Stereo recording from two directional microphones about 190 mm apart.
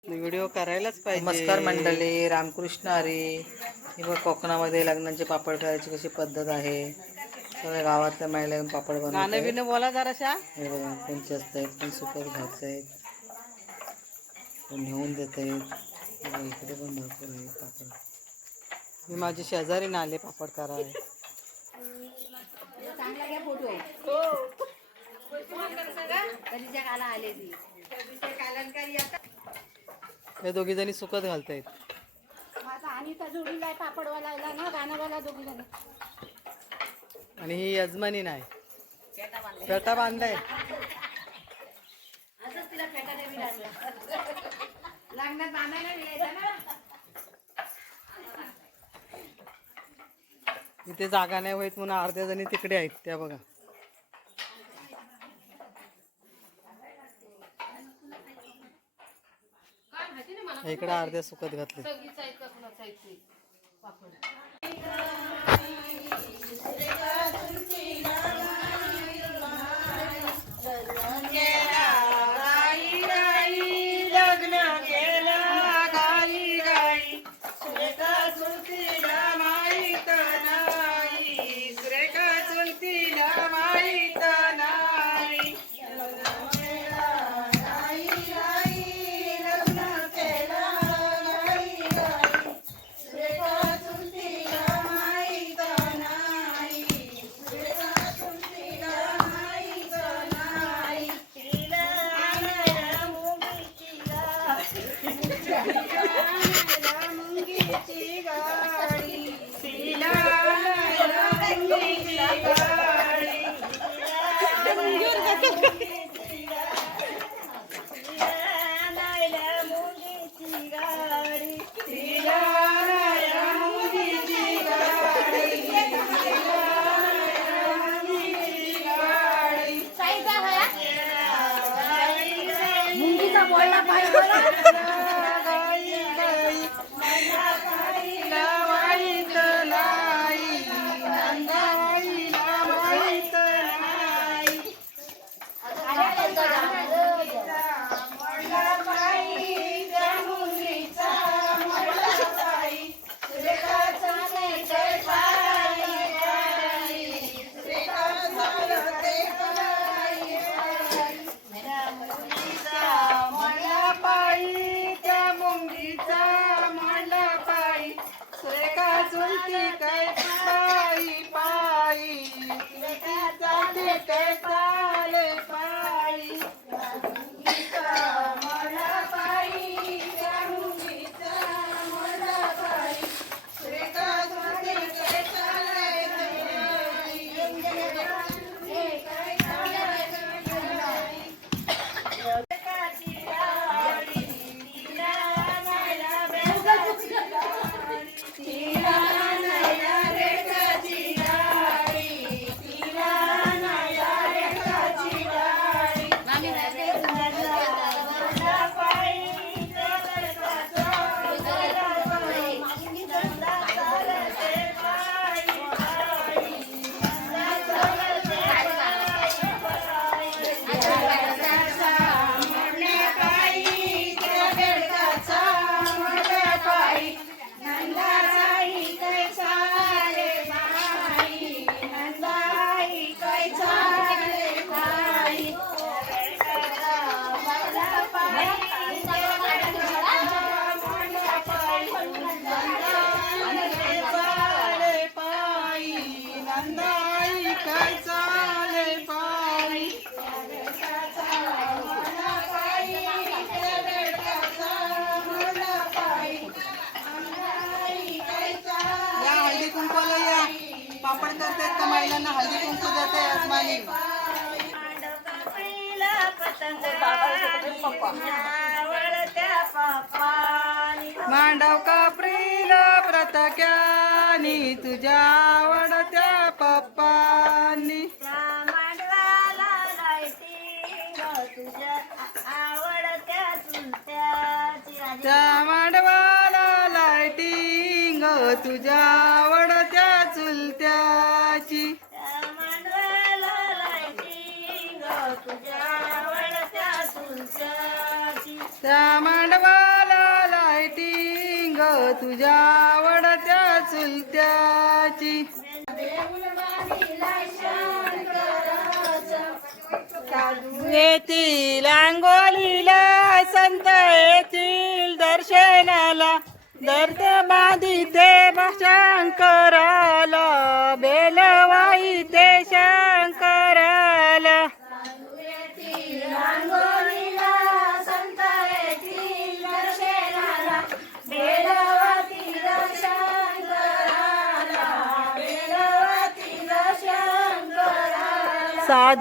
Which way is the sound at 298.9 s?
55° left (ahead or behind).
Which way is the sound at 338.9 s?
10° right (ahead or behind).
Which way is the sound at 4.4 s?
10° right (ahead or behind).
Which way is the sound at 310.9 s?
Centre (ahead or behind).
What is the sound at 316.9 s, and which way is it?
Music, centre (ahead or behind).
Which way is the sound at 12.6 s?
10° right (ahead or behind).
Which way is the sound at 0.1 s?
Centre (ahead or behind).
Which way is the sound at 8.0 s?
5° right (ahead or behind).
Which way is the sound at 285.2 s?
55° left (ahead or behind).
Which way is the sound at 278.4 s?
15° right (ahead or behind).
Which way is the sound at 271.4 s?
55° left (ahead or behind).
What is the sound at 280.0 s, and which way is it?
Music, 20° right (ahead or behind).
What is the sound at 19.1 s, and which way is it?
Speech, centre (ahead or behind).